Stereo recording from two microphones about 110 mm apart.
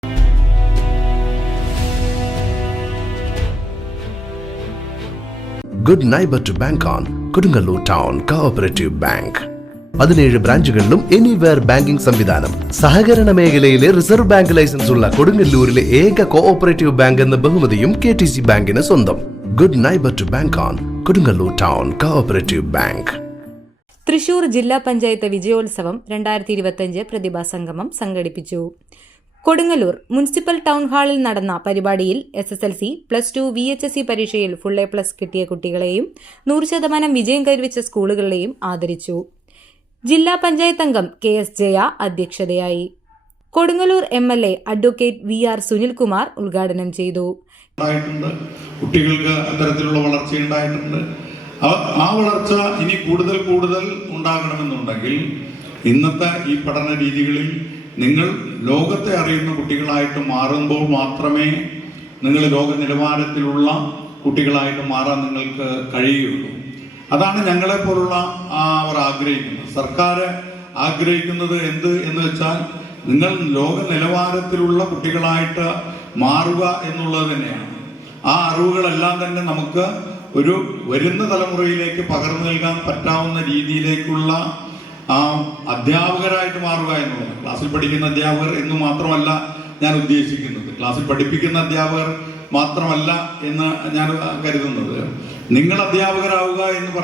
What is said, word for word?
Good neighbor to bank on. Kodungalur Town Cooperative Bank. പതിനേഴ് ബ്രാഞ്ചുകളിലും anywhere banking സംവിധാനം. സഹകരണ മേഖലയിലെ റിസർവ് ബാങ്ക് ലൈസൻസ് ഉള്ള കൊടുങ്ങല്ലൂരിലെ ഏക കോഓപ്പറേറ്റീവ് ബാങ്ക് എന്ന ബഹുമതിയും കെ ടി സി ബാങ്കിന് സ്വന്തം. Good neighbor to bank on. Kodungalur Town Cooperative Bank. Thrissur ജില്ലാ പഞ്ചായത്ത് വിജയോത്സവം രണ്ടായിരത്തി ഇരുപത്തിയഞ്ച് പ്രതിഭാ സംഗമം സംഘടിപ്പിച്ചു. കൊടുങ്ങല്ലൂർ മുനിസിപ്പൽ ടൗൺ ഹാളിൽ നടന്ന പരിപാടിയിൽ S S L C plus two V H S C പരീക്ഷയിൽ ഫുൾ എ പ്ലസ് കിട്ടിയ കുട്ടികളെയും നൂറ് ശതമാനം വിജയം കൈവരിച്ച സ്കൂളുകളെയും ആദരിച്ചു. ജില്ലാ പഞ്ചായത്ത് അംഗം K S Jaya അധ്യക്ഷതയായി. Kodungallur M L A advocate V R Sunilkumar ഉദ്ഘാടനം ചെയ്തു. കുട്ടികൾക്ക് അത്തരത്തിലുള്ള വളർച്ച ഉണ്ടായിട്ടുണ്ട്. ആ വളർച്ച ഇനി കൂടുതൽ കൂടുതൽ ഉണ്ടാകണമെന്നുണ്ടെങ്കിൽ ഇന്നത്തെ ഈ പഠന രീതികളിൽ നിങ്ങൾ ലോകത്തെ അറിയുന്ന കുട്ടികളായിട്ട് മാറുമ്പോൾ മാത്രമേ നിങ്ങൾ ലോക നിലവാരത്തിലുള്ള കുട്ടികളായിട്ട് മാറാൻ നിങ്ങൾക്ക് കഴിയുകയുള്ളൂ. അതാണ് ഞങ്ങളെ പോലുള്ള അവർ ആഗ്രഹിക്കുന്നത്. സർക്കാർ ആഗ്രഹിക്കുന്നത് എന്ത് എന്ന് വെച്ചാൽ നിങ്ങൾ ലോക നിലവാരത്തിലുള്ള കുട്ടികളായിട്ട് മാറുക എന്നുള്ളത് തന്നെയാണ്. ആ അറിവുകളെല്ലാം തന്നെ നമുക്ക് ഒരു വരുന്ന തലമുറയിലേക്ക് പകർന്നു നൽകാൻ പറ്റാവുന്ന രീതിയിലേക്കുള്ള ആ അധ്യാപകരായിട്ട് മാറുക എന്നുള്ളത്. ക്ലാസ്സിൽ പഠിക്കുന്ന അധ്യാപകർ എന്ന് മാത്രമല്ല ഞാൻ ഉദ്ദേശിക്കുന്നത്, ക്ലാസ്സിൽ പഠിപ്പിക്കുന്ന അധ്യാപകർ മാത്രമല്ല എന്ന് ഞാൻ കരുതുന്നത്. നിങ്ങൾ അധ്യാപകരാവുക എന്ന്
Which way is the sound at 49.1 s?
25° right (ahead or behind).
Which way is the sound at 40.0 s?
10° right (ahead or behind).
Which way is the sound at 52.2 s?
25° right (ahead or behind).